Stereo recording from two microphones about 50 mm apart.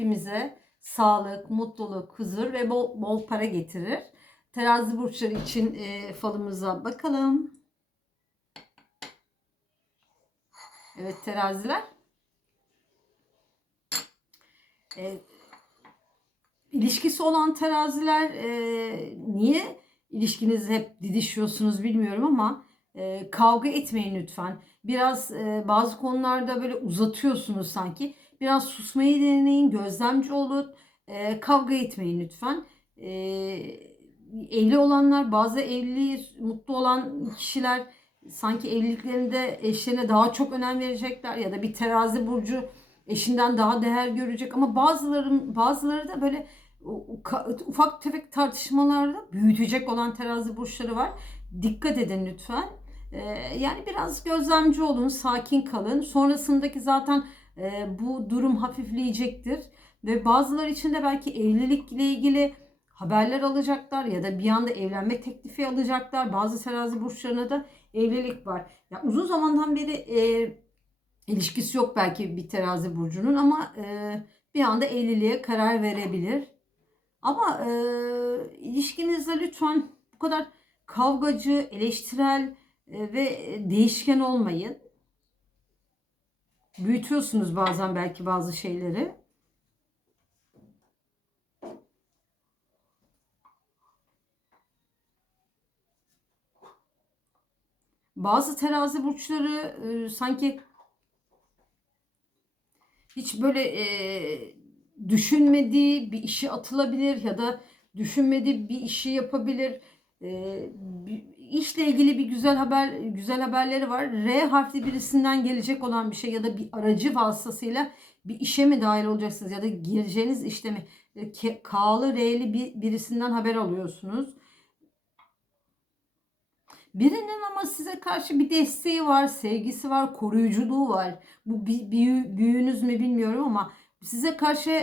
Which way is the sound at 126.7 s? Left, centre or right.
Right.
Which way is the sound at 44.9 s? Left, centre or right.
Right.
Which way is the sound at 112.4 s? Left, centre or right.
Right.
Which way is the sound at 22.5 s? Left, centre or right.
Right.